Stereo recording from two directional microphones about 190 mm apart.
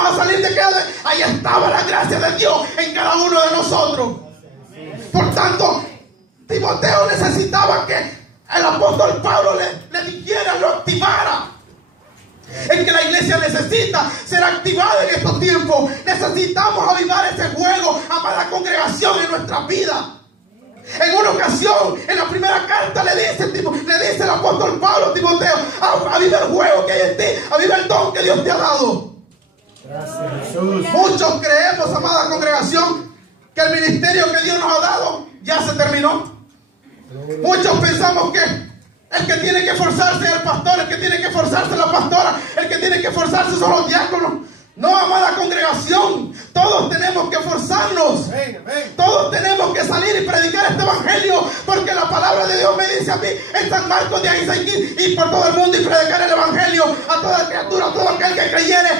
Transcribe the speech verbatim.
a salir de casa, ahí estaba la gracia de Dios en cada uno de nosotros. Por tanto, Timoteo necesitaba que el apóstol Pablo le, le dijera, lo activara. Es que la iglesia necesita ser activada en estos tiempos. Necesitamos avivar ese fuego a la congregación en nuestra vida. En una ocasión, en la primera carta le dice, le dice el apóstol Pablo a Timoteo, aviva el fuego que hay en ti, aviva el don que Dios te ha dado. Gracias, Jesús. Muchos creemos, amada congregación, que el ministerio que Dios nos ha dado ya se terminó. Muchos pensamos que el que tiene que esforzarse es el pastor, el que tiene que esforzarse es la pastora, el que tiene que esforzarse son los diáconos. No, amada congregación, todos tenemos que esforzarnos. Ven, ven. Todos tenemos que salir y predicar este evangelio, porque la palabra de Dios me dice a mí en San Marcos dieciséis, y por todo el mundo y predicar el evangelio a toda criatura, a todo aquel que creyere.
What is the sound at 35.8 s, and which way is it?
Speech, 15° right (ahead or behind).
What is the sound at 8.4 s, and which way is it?
A man's voice, 15° right (ahead or behind).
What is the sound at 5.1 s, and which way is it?
A child's voice, 15° right (ahead or behind).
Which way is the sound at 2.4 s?
15° right (ahead or behind).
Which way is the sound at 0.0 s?
15° right (ahead or behind).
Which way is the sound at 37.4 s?
15° right (ahead or behind).